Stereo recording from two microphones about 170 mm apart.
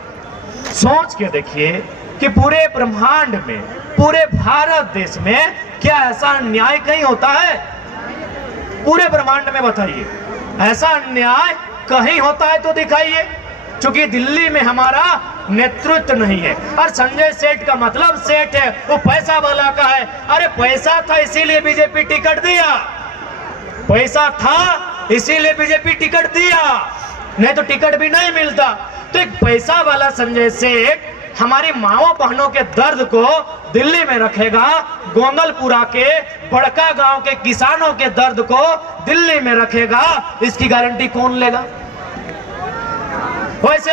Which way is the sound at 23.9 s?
65° left (ahead or behind).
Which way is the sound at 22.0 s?
65° left (ahead or behind).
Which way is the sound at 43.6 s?
65° left (ahead or behind).